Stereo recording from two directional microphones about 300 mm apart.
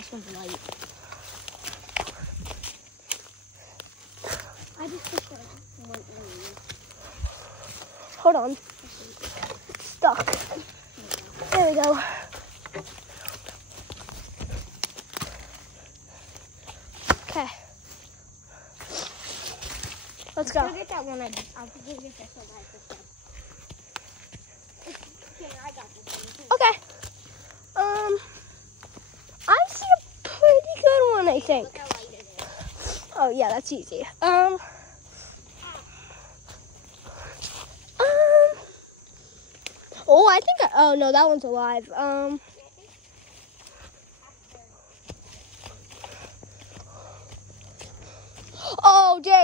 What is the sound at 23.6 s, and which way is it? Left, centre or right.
Clip-clop, centre.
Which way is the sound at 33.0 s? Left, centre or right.
Centre.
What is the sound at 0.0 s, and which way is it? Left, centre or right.
Speech, centre.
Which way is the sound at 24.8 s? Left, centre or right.
Centre.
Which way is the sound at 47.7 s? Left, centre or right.
Centre.